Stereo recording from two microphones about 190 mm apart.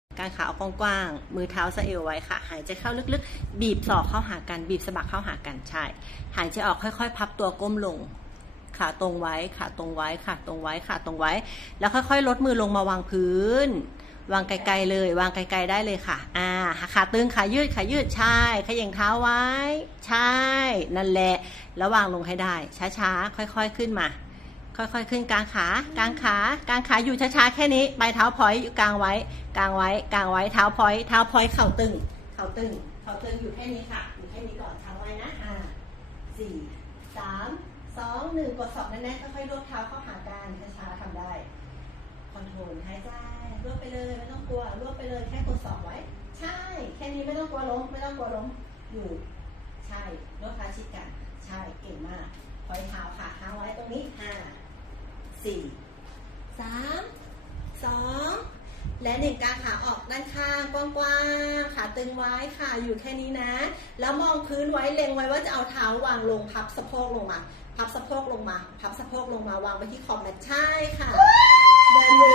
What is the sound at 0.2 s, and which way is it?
A woman's voice, centre (ahead or behind).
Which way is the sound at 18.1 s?
Centre (ahead or behind).